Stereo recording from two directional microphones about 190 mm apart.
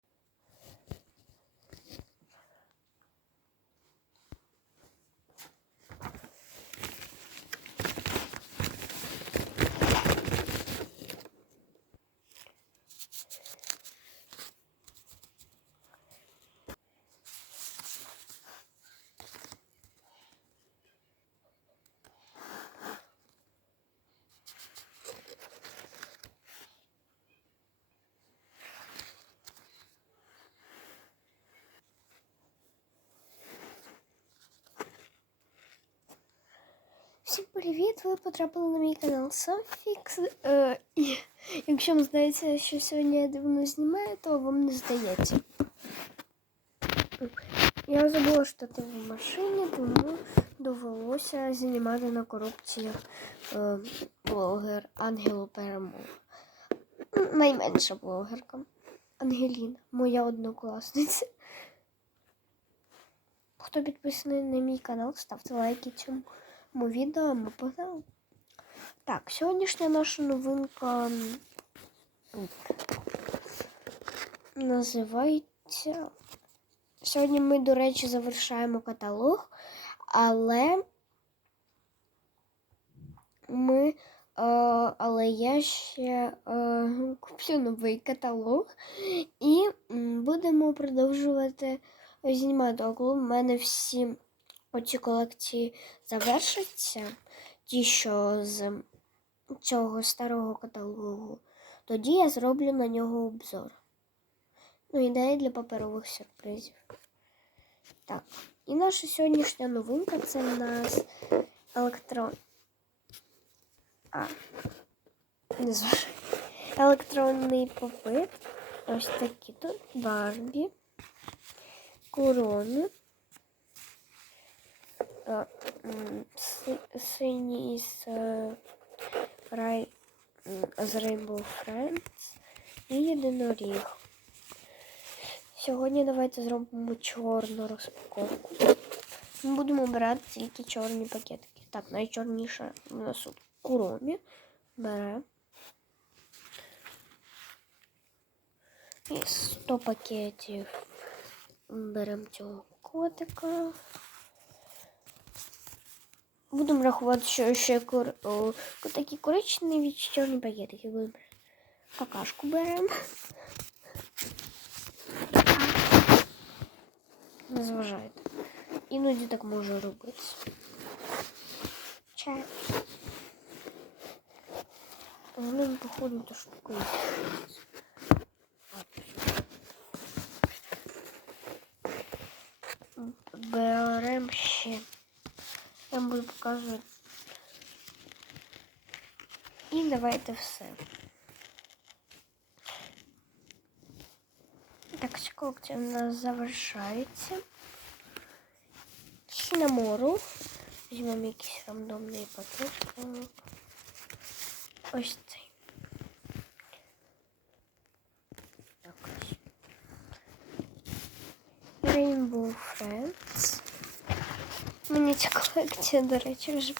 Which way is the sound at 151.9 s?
5° left (ahead or behind).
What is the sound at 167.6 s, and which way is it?
Speech, 10° left (ahead or behind).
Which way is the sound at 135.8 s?
10° left (ahead or behind).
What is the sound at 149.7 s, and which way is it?
Speech, 5° left (ahead or behind).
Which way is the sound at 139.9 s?
5° left (ahead or behind).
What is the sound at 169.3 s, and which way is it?
Speech, 25° left (ahead or behind).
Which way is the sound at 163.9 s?
5° left (ahead or behind).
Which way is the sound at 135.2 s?
10° left (ahead or behind).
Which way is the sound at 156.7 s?
10° left (ahead or behind).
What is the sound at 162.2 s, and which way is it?
Speech, 10° left (ahead or behind).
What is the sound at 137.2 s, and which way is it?
Speech, 20° left (ahead or behind).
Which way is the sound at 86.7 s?
20° left (ahead or behind).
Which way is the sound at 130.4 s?
15° left (ahead or behind).